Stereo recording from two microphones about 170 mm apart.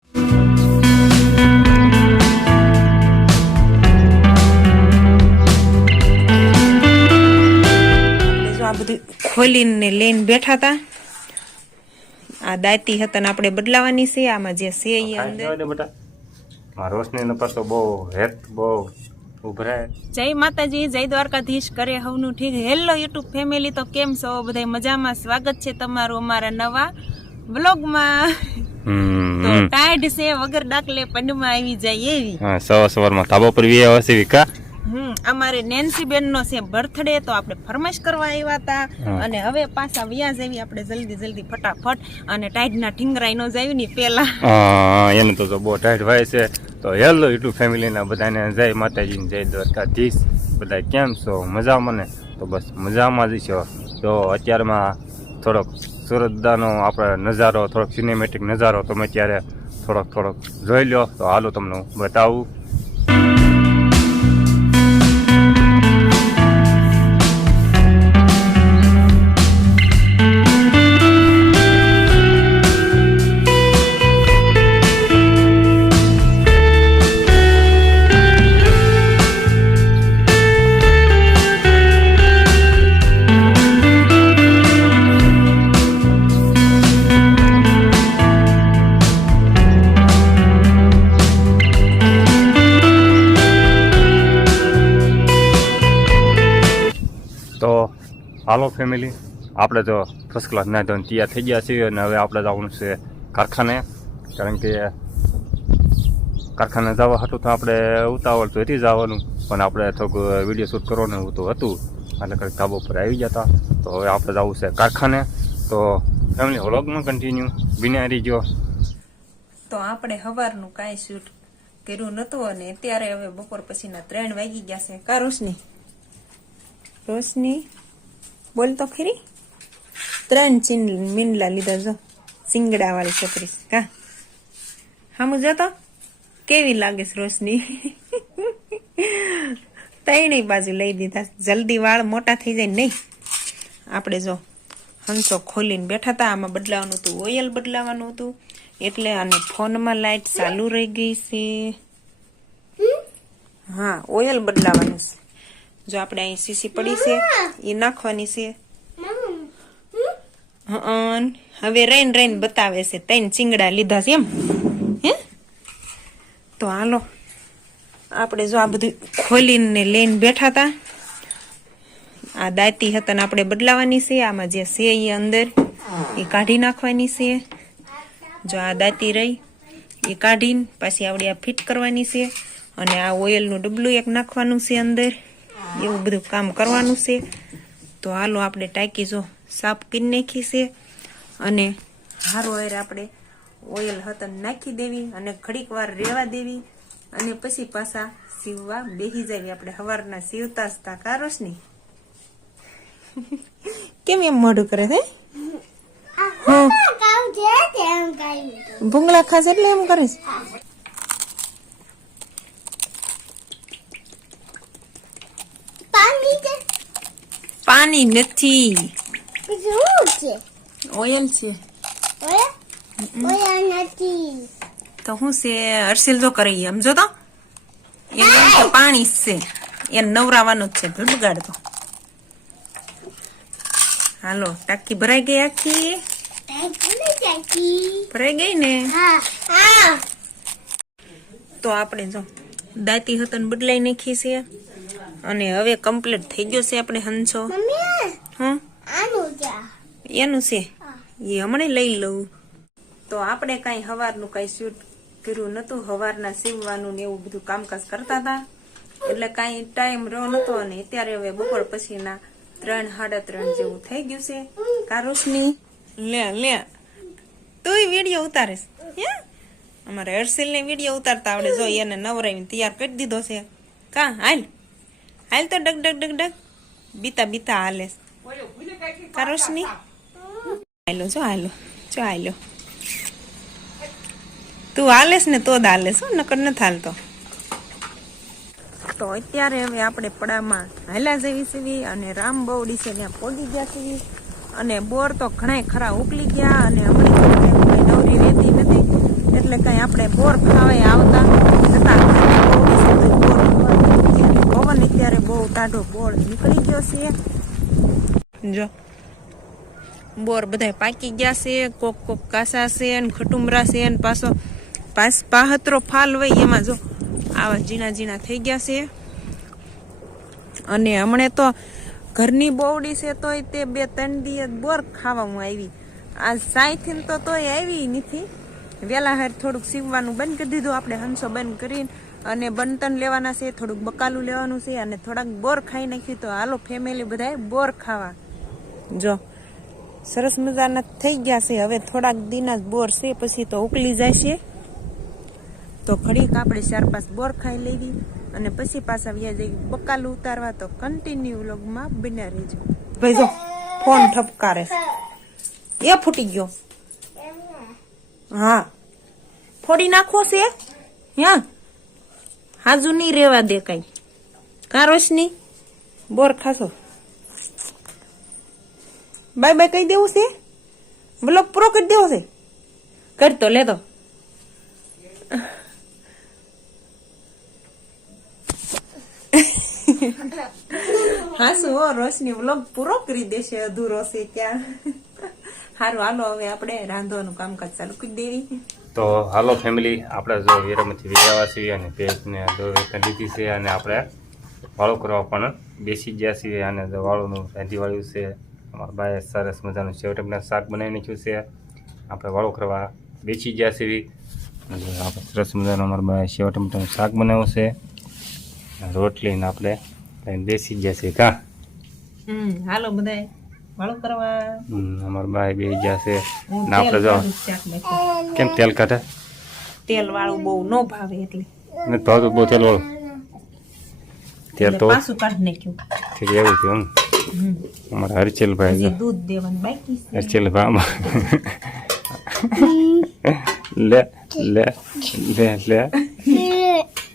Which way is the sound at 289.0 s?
10° left (ahead or behind).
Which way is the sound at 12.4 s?
Centre (ahead or behind).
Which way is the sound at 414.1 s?
5° right (ahead or behind).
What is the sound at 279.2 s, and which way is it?
A woman's voice, centre (ahead or behind).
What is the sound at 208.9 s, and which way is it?
A woman's voice, 20° right (ahead or behind).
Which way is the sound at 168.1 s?
10° right (ahead or behind).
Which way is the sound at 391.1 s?
15° right (ahead or behind).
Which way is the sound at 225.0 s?
10° left (ahead or behind).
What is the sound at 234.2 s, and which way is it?
Speech, 10° left (ahead or behind).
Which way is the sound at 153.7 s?
10° left (ahead or behind).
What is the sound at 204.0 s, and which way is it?
A woman's voice, 35° right (ahead or behind).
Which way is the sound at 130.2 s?
20° right (ahead or behind).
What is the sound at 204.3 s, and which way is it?
Speech, 20° right (ahead or behind).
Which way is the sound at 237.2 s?
85° left.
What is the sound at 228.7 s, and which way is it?
Speech, 10° left (ahead or behind).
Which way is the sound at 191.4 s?
25° left (ahead or behind).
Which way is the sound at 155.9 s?
5° right (ahead or behind).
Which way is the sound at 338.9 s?
10° right (ahead or behind).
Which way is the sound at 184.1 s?
5° left (ahead or behind).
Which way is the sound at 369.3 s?
15° right (ahead or behind).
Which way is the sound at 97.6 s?
5° right (ahead or behind).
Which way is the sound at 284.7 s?
Centre (ahead or behind).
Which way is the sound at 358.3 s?
15° right (ahead or behind).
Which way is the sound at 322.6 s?
10° left (ahead or behind).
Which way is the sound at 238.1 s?
10° left (ahead or behind).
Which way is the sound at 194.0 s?
15° left (ahead or behind).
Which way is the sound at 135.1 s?
10° right (ahead or behind).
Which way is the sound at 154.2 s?
15° left (ahead or behind).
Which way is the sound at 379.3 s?
40° left (ahead or behind).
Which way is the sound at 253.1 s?
5° left (ahead or behind).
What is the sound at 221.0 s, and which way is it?
Speech, 25° left (ahead or behind).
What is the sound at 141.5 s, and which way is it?
Speech, 5° right (ahead or behind).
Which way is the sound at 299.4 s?
15° left (ahead or behind).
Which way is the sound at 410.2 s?
15° left (ahead or behind).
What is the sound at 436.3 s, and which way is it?
Babbling, 5° left (ahead or behind).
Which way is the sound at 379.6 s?
20° left (ahead or behind).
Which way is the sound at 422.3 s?
35° right (ahead or behind).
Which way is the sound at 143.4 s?
Centre (ahead or behind).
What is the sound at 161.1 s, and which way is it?
A woman's voice, centre (ahead or behind).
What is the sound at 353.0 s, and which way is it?
A woman's voice, 10° right (ahead or behind).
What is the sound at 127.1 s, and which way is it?
Speech, 10° right (ahead or behind).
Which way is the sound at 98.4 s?
5° right (ahead or behind).